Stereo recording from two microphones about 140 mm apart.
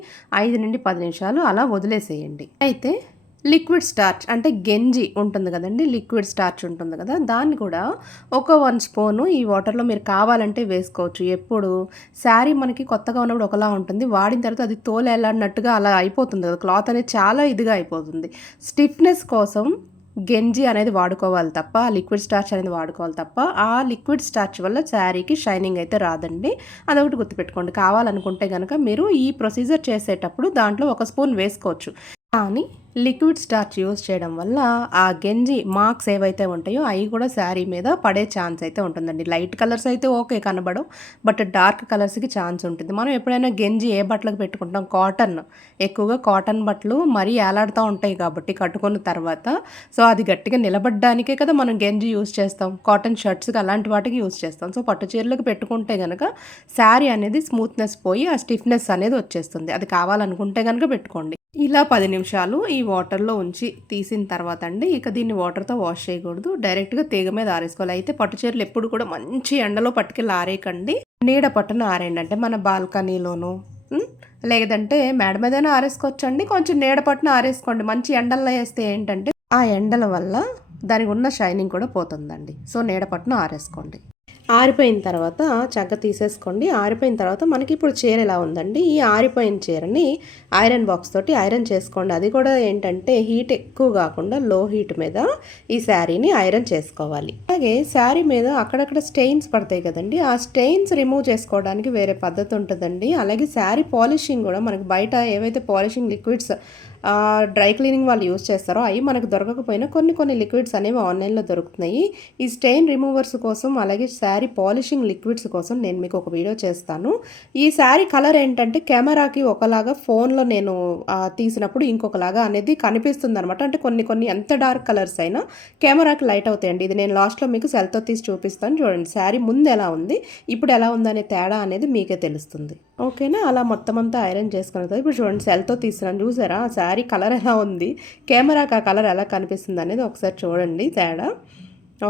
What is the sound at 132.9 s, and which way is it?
A woman's voice, 20° left (ahead or behind).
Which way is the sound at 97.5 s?
25° left (ahead or behind).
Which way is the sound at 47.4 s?
10° left (ahead or behind).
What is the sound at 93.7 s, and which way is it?
Speech, 15° left (ahead or behind).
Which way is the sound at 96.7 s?
15° left (ahead or behind).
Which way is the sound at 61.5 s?
20° left (ahead or behind).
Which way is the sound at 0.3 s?
15° left (ahead or behind).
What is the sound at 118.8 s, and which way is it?
A woman's voice, 25° left (ahead or behind).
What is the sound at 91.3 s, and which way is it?
A woman's voice, 25° left (ahead or behind).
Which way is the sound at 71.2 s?
20° left (ahead or behind).